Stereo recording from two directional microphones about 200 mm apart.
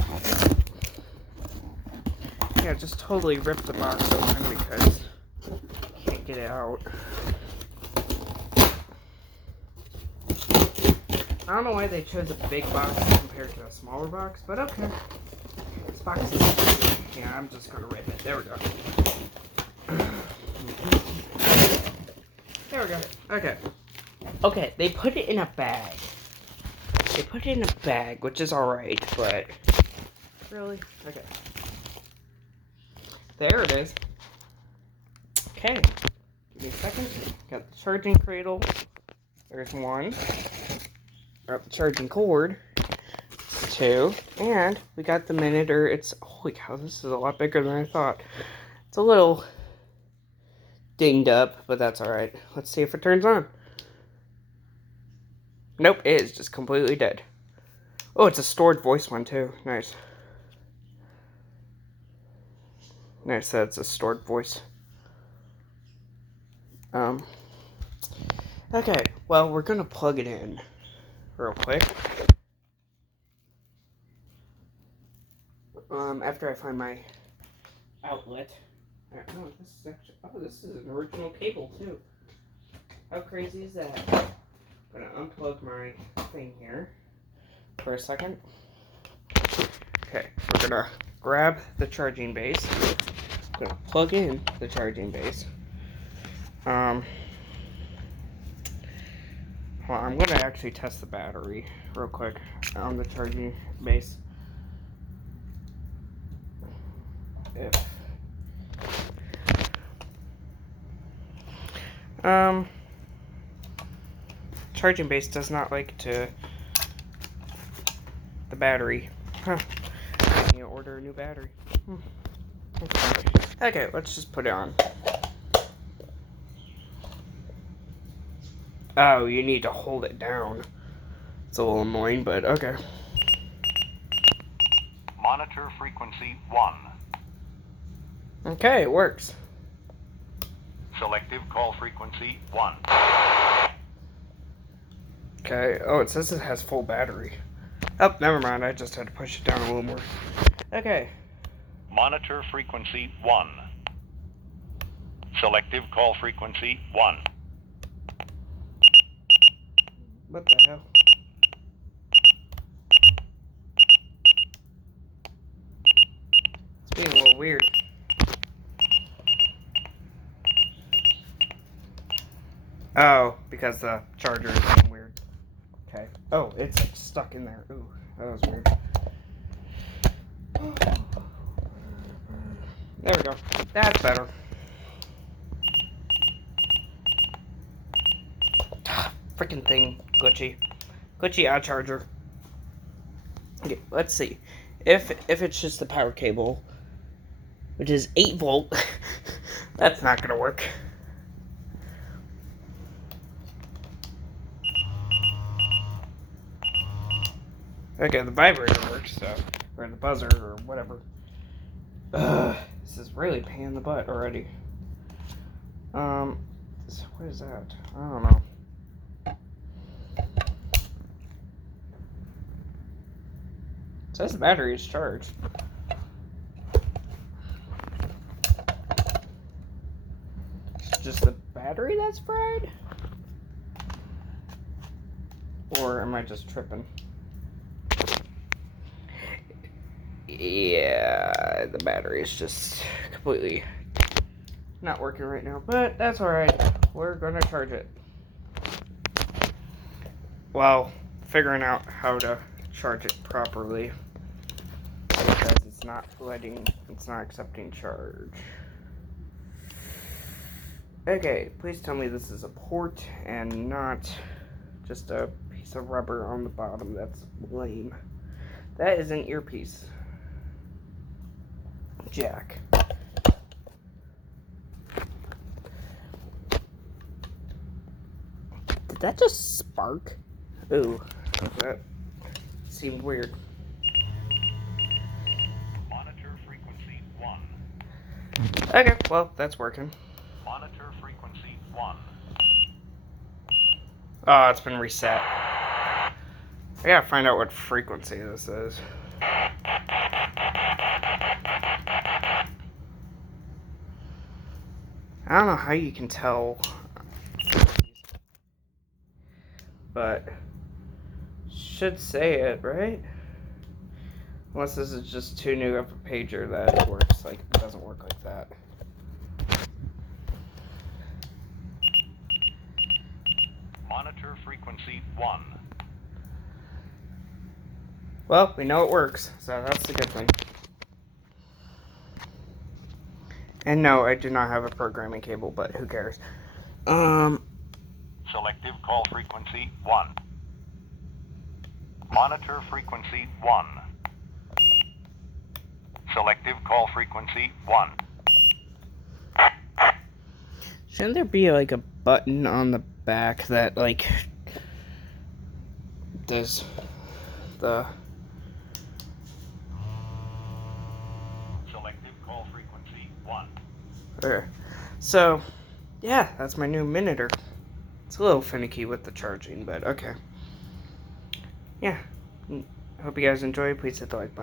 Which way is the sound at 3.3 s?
20° right (ahead or behind).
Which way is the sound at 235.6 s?
20° right (ahead or behind).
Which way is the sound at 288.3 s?
5° right (ahead or behind).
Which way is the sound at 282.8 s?
20° left (ahead or behind).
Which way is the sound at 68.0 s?
25° left (ahead or behind).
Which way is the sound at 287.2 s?
65° left (ahead or behind).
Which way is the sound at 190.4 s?
10° left (ahead or behind).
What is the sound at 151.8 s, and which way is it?
Speech, 40° right (ahead or behind).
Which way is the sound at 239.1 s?
25° right (ahead or behind).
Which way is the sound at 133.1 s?
15° left (ahead or behind).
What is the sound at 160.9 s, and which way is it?
Alarm, 40° right (ahead or behind).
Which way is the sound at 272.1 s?
Centre (ahead or behind).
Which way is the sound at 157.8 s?
40° right (ahead or behind).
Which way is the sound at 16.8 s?
35° right (ahead or behind).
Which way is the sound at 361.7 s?
30° left (ahead or behind).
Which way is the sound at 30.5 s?
10° right (ahead or behind).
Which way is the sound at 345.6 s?
20° left (ahead or behind).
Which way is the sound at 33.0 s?
20° right (ahead or behind).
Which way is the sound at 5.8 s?
15° right (ahead or behind).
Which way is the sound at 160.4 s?
40° right (ahead or behind).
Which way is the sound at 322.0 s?
75° left (ahead or behind).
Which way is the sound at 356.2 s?
30° left (ahead or behind).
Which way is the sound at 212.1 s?
20° right (ahead or behind).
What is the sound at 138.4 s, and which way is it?
Speech, 5° left (ahead or behind).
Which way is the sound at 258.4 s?
10° left (ahead or behind).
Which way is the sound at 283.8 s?
60° left (ahead or behind).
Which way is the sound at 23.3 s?
10° right (ahead or behind).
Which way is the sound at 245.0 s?
10° right (ahead or behind).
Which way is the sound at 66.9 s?
20° left (ahead or behind).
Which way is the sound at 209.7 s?
15° right (ahead or behind).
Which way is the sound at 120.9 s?
10° left (ahead or behind).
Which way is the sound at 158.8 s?
40° right (ahead or behind).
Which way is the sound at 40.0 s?
50° right (ahead or behind).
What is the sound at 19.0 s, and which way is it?
Horse, 30° right (ahead or behind).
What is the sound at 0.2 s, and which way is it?
Biting, 15° right (ahead or behind).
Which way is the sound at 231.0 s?
15° right (ahead or behind).